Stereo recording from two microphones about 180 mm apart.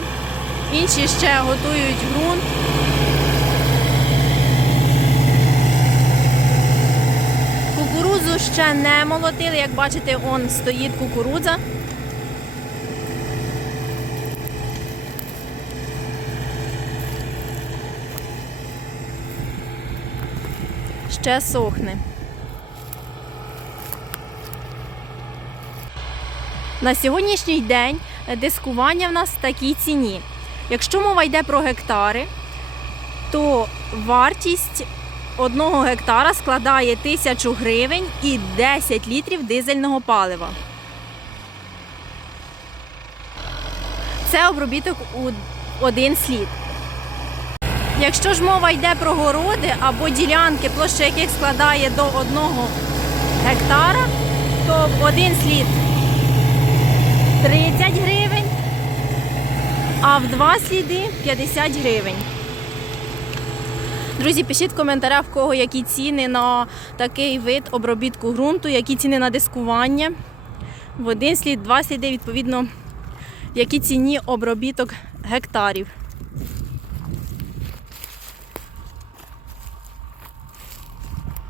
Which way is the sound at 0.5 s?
5° right (ahead or behind).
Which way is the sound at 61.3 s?
5° left (ahead or behind).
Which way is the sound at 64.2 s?
5° right (ahead or behind).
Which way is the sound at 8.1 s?
Centre (ahead or behind).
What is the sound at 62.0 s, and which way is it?
Vehicle, 50° left (ahead or behind).